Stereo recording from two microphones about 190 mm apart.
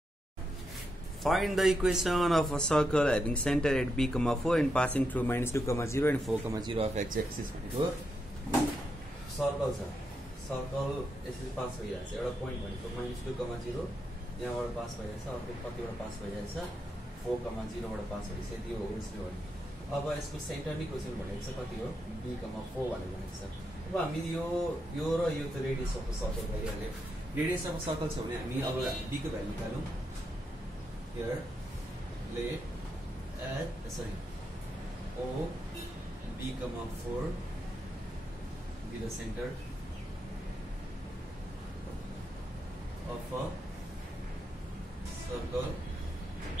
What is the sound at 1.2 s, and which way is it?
Speech, centre (ahead or behind).